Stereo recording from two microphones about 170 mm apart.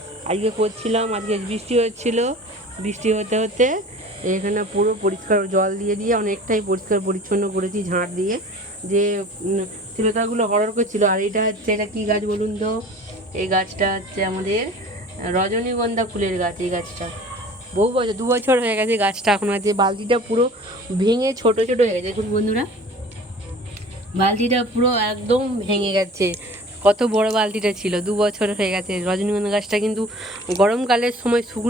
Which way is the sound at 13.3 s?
50° right (ahead or behind).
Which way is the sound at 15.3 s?
45° right (ahead or behind).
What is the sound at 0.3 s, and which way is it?
Speech, 40° right (ahead or behind).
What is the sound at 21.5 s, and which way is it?
Speech, 40° right (ahead or behind).